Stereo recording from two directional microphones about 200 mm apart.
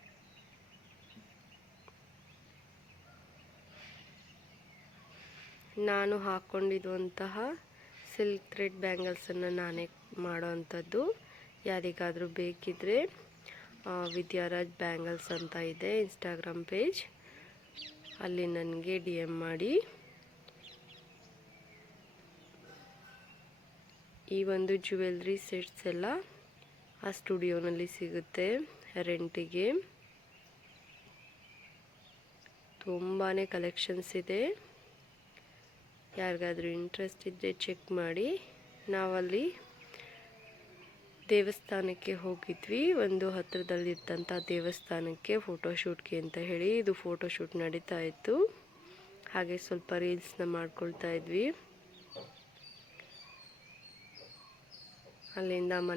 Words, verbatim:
ನಾನು ಹಾಕ್ಕೊಂಡಿರುವಂತಹ silk thread ಬ್ಯಾಂಗಲ್ಸನ್ನು ನಾನೇ ಮಾಡೋವಂಥದ್ದು. ಯಾರಿಗಾದರೂ ಬೇಕಿದ್ದರೆ ವಿದ್ಯಾರಾಜ್ ಬ್ಯಾಂಗಲ್ಸ್ ಅಂತ ಇದೆ ಇನ್ಸ್ಟಾಗ್ರಾಮ್ ಪೇಜ್, ಅಲ್ಲಿ ನನಗೆ ಡಿ ಎಮ್ ಮಾಡಿ. ಈ ಒಂದು ಜ್ಯುವೆಲ್ರಿ ಸೆಟ್ಸ್ ಎಲ್ಲ ಆ ಸ್ಟುಡಿಯೋನಲ್ಲಿ ಸಿಗುತ್ತೆ ರೆಂಟಿಗೆ. ತುಂಬಾ ಕಲೆಕ್ಷನ್ಸ್ ಇದೆ, ಯಾರಿಗಾದ್ರೂ ಇಂಟ್ರೆಸ್ಟ್ ಇದ್ದರೆ ಚೆಕ್ ಮಾಡಿ. ನಾವಲ್ಲಿ ದೇವಸ್ಥಾನಕ್ಕೆ ಹೋಗಿದ್ವಿ, ಒಂದು ಹತ್ತಿರದಲ್ಲಿದ್ದಂಥ ದೇವಸ್ಥಾನಕ್ಕೆ ಫೋಟೋಶೂಟ್ಗೆ ಅಂತ ಹೇಳಿ. ಇದು ಫೋಟೋಶೂಟ್ ನಡೀತಾ ಇತ್ತು, ಹಾಗೆ ಸ್ವಲ್ಪ ರೀಲ್ಸ್ನ ಮಾಡ್ಕೊಳ್ತಾ ಇದ್ವಿ. ಅಲ್ಲಿಂದ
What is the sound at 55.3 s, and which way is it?
A woman's voice, 10° left (ahead or behind).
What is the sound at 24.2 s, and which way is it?
Speech, 5° left (ahead or behind).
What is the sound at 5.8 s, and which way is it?
Speech, 5° left (ahead or behind).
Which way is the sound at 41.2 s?
Centre (ahead or behind).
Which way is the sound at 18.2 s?
5° left (ahead or behind).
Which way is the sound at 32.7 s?
5° left (ahead or behind).